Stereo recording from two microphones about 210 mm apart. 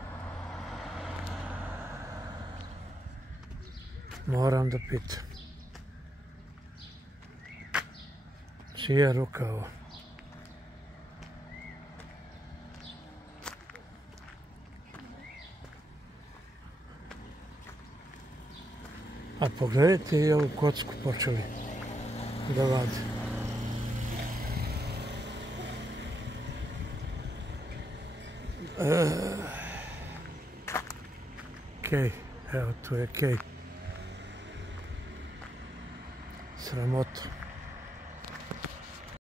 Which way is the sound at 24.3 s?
50° right (ahead or behind).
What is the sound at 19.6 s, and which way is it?
Speech, 15° right (ahead or behind).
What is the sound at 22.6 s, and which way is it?
Speech, 15° right (ahead or behind).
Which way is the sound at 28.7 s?
15° right (ahead or behind).